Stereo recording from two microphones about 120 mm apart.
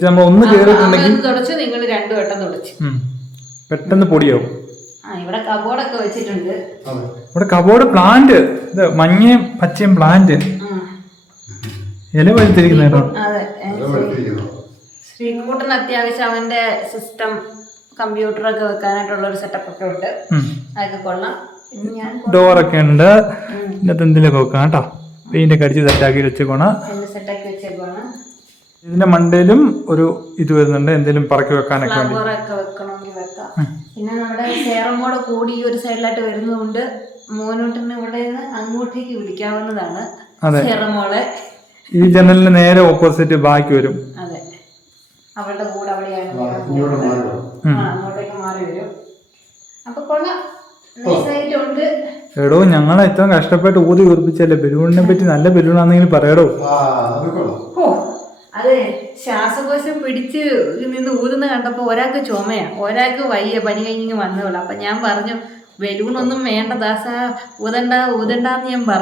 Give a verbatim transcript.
നമ്മൾ ഒന്ന് കേറിയിട്ടുണ്ടെങ്കിൽ തുടച്ച് നിങ്ങൾ രണ്ടു വട്ടം തുടച്ച് പെട്ടെന്ന് പൊടിയാവും. ഇവിടെ കബോർഡൊക്കെ വെച്ചിട്ടുണ്ട്. ഇവിടെ കബോർഡ് പ്ലാന്റ് മഞ്ഞയും പച്ചയും പ്ലാന്റ് ഇല പഴുത്തിരിക്കുന്ന കേട്ടോ. അതെ, ശ്രീകുട്ടന് അത്യാവശ്യം അവന്റെ സിസ്റ്റം കമ്പ്യൂട്ടറൊക്കെ വെക്കാനായിട്ടുള്ള ഒരു സെറ്റപ്പ് ഒക്കെ ഉണ്ട്. അതൊക്കെ കൊള്ളാം. ഡോറൊക്കെ ഉണ്ട്. ഇതിനകത്ത് എന്തെങ്കിലുമൊക്കെ വെക്കാം കേട്ടോ. പെയിന്റ് ഒക്കെ അടിച്ച് സെറ്റാക്കി വെച്ചേക്കോണ. സെറ്റാക്കി വെച്ചേക്കോണ. ഇതിന്റെ മണ്ടയിലും ഒരു ഇത് വരുന്നുണ്ട്, എന്തെങ്കിലും പറക്കി വെക്കാനൊക്കെ വേണ്ടി. പിന്നെ നമ്മുടെ സേറും കൂടെ കൂടി ഈ ഒരു സൈഡിലായിട്ട് വരുന്നതുകൊണ്ട് മോനോട്ടിന് ഇവിടെ അങ്ങോട്ടേക്ക് വിളിക്കാവുന്നതാണ്. സേറമോളെ ഈ ജനലിന് നേരെ ഓപ്പോസിറ്റ് ബാക്കി വരും. അതെ, അവളുടെ കൂടെ അവിടെയാണ് അങ്ങോട്ടേക്ക് മാറി വരും. അപ്പൊ കൊള്ളാം. എടോ ഞങ്ങളെ ഇത്ര കഷ്ടപ്പെട്ട് ഊതി ഉറപ്പിച്ചല്ലേ. ബലൂണിനെ പറ്റി നല്ല ബലൂണാന്നെങ്കിൽ പറയടോ. അതെ, ശ്വാസകോശം പിടിച്ച് നിന്ന് ഊതുന്ന കണ്ടപ്പോ ഒരാൾക്ക് ചുമയാ, ഒരാൾക്ക് വയ്യ, പനി കഴിഞ്ഞ് വന്നോളൂ. അപ്പൊ ഞാൻ പറഞ്ഞു ബലൂണൊന്നും വേണ്ട ദാസ, ഊതണ്ട ഊതണ്ടെന്ന് ഞാൻ പറഞ്ഞു.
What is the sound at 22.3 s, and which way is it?
A woman's voice, 20° left (ahead or behind).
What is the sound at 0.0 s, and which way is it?
Speech, 30° left (ahead or behind).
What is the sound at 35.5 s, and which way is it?
A woman's voice, 35° left (ahead or behind).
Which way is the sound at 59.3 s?
5° right (ahead or behind).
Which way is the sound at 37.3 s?
30° left (ahead or behind).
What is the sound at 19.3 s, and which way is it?
Speech, 35° left (ahead or behind).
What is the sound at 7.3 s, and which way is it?
A man's voice, 20° left (ahead or behind).